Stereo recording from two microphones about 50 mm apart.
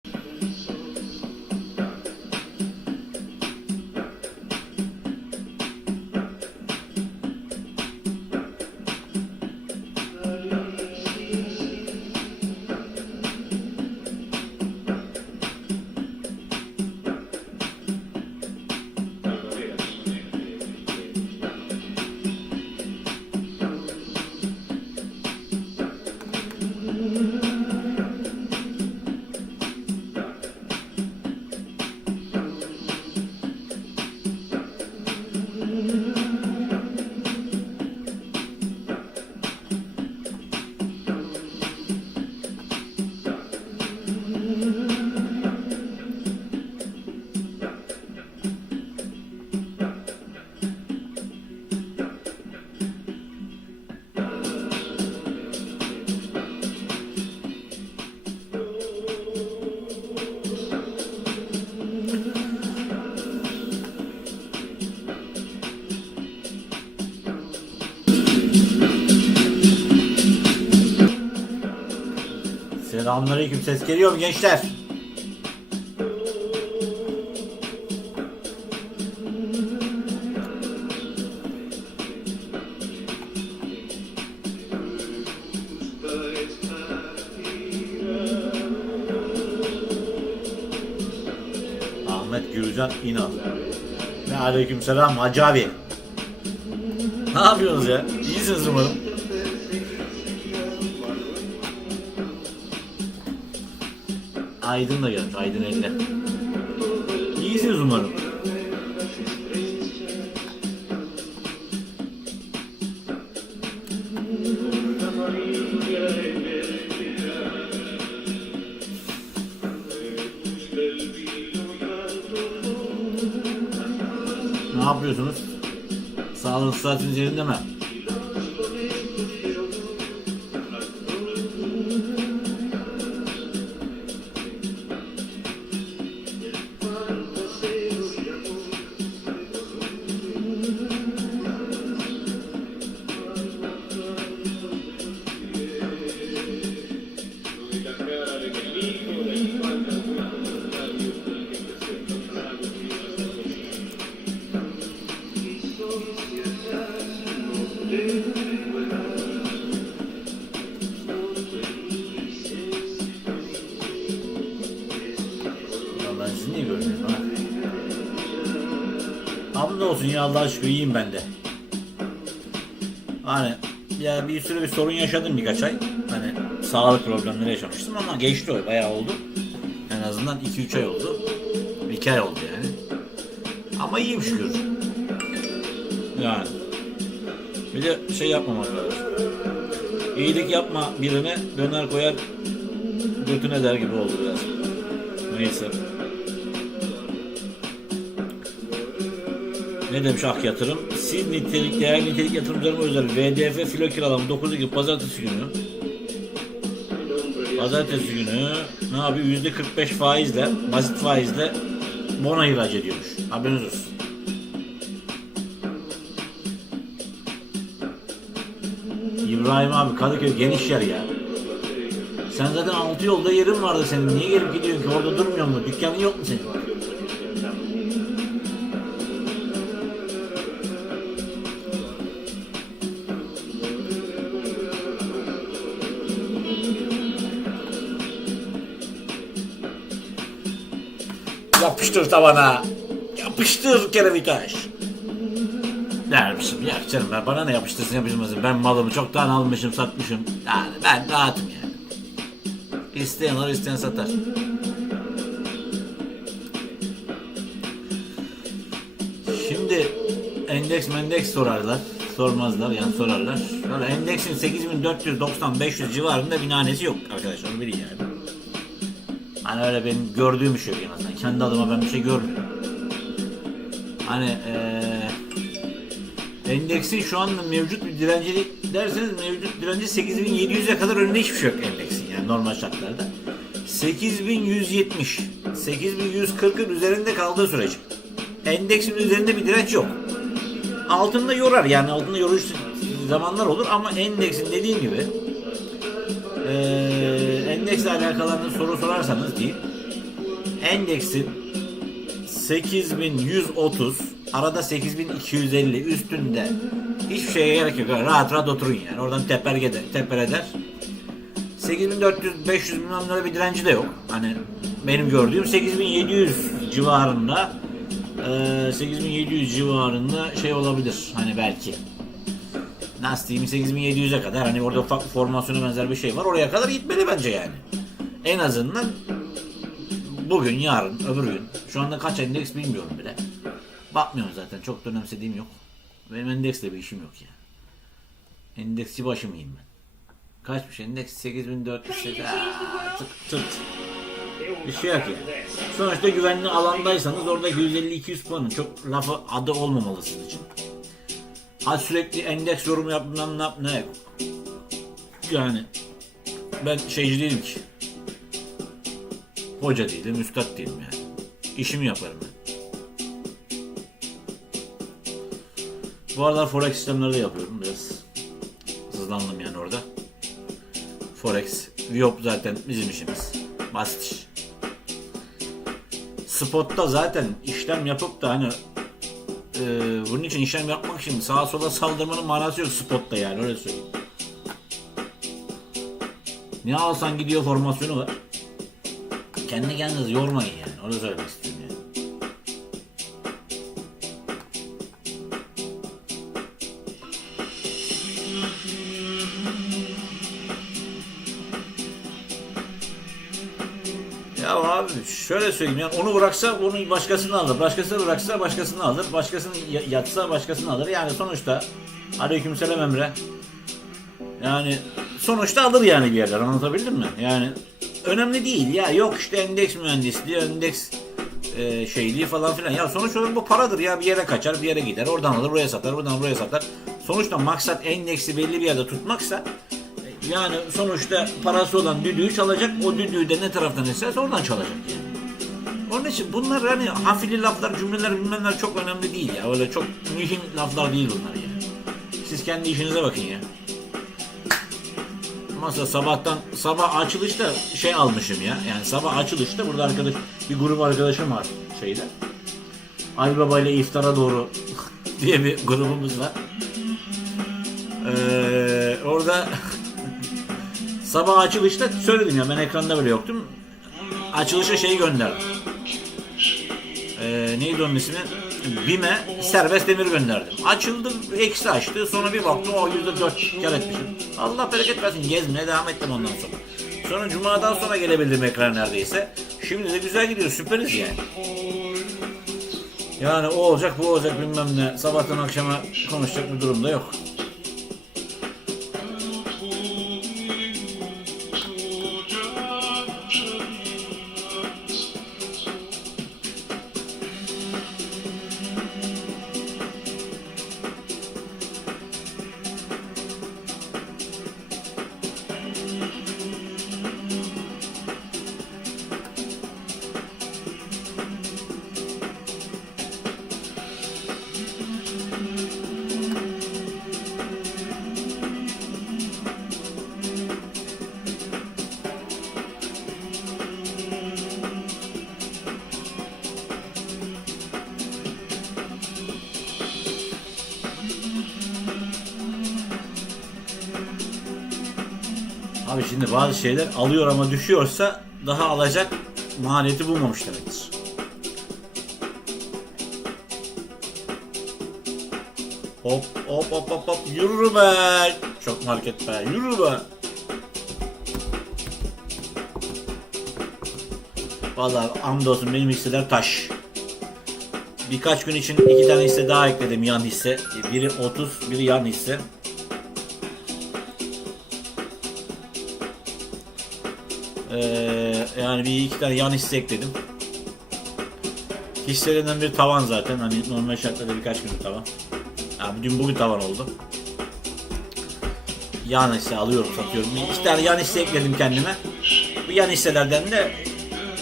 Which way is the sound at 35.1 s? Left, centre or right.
Centre.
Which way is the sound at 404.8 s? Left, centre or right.
Centre.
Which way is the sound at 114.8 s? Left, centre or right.
Centre.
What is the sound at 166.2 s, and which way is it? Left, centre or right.
Speech, centre.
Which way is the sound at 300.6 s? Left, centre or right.
Centre.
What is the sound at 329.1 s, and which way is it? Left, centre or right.
Music, centre.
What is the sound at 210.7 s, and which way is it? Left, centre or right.
Speech, centre.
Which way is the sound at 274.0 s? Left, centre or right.
Centre.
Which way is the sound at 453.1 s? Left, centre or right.
Centre.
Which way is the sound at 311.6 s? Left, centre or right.
Centre.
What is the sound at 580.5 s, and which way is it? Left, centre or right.
A man's voice, centre.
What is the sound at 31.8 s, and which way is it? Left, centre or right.
Music, centre.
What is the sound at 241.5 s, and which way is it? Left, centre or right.
A man's voice, centre.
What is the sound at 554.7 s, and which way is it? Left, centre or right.
Speech, centre.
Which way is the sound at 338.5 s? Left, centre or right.
Centre.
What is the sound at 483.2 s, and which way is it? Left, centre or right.
A man's voice, centre.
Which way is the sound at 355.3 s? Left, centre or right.
Centre.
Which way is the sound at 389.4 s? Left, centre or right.
Centre.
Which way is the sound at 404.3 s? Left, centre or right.
Centre.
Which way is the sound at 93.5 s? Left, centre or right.
Centre.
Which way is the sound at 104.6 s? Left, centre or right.
Centre.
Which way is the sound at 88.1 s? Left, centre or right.
Right.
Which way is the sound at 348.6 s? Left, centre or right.
Centre.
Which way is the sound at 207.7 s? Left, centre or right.
Centre.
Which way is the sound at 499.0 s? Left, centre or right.
Centre.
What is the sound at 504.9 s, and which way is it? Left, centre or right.
Music, centre.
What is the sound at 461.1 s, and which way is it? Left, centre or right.
A man's voice, centre.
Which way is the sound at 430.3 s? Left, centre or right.
Centre.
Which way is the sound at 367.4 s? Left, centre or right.
Centre.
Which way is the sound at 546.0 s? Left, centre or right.
Centre.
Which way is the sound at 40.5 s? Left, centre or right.
Centre.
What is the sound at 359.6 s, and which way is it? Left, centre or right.
Speech, centre.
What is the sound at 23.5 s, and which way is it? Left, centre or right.
Music, centre.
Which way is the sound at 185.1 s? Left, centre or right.
Right.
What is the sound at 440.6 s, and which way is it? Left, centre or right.
Speech, centre.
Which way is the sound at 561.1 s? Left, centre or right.
Centre.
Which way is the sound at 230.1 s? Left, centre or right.
Right.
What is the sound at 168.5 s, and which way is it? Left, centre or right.
Music, centre.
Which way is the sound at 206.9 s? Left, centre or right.
Centre.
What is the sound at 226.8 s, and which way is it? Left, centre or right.
Music, centre.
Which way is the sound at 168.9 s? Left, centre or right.
Centre.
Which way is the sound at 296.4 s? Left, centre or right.
Centre.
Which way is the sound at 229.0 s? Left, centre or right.
Right.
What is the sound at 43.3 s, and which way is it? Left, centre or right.
Music, right.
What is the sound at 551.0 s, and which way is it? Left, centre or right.
Music, centre.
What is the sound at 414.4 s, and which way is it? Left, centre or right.
Speech, centre.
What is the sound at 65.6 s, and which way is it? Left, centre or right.
Music, centre.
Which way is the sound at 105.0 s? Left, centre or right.
Centre.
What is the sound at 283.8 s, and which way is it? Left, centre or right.
A man's voice, centre.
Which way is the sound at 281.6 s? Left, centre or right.
Centre.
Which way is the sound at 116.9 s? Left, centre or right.
Right.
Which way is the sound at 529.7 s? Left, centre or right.
Centre.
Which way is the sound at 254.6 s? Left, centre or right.
Centre.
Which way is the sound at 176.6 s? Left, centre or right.
Centre.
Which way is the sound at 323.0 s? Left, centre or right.
Centre.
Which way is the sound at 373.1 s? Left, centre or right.
Centre.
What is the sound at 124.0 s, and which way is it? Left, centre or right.
Music, centre.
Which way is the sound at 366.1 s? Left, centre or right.
Centre.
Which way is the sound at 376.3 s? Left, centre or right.
Centre.